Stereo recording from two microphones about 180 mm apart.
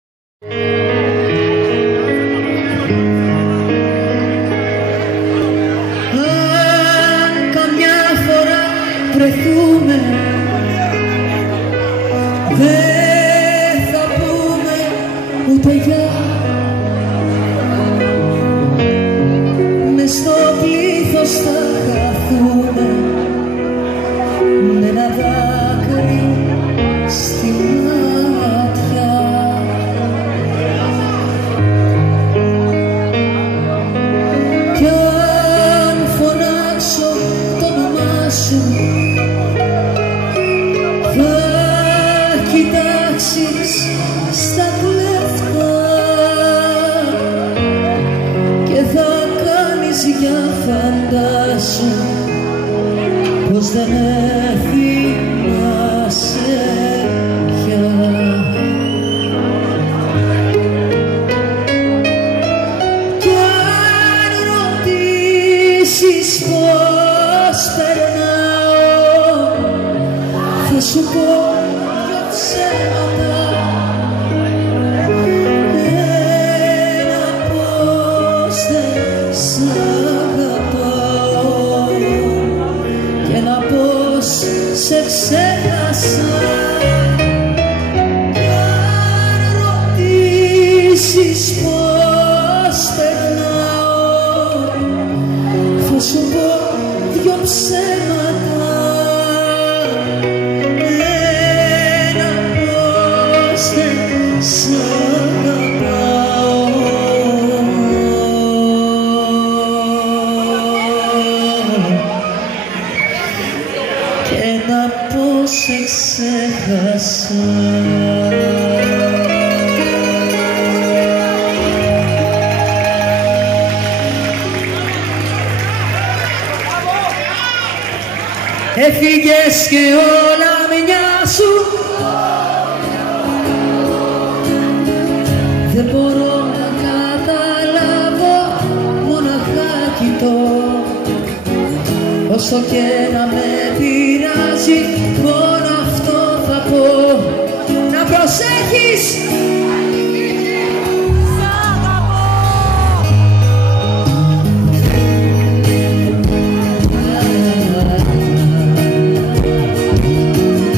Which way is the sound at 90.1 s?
55° left (ahead or behind).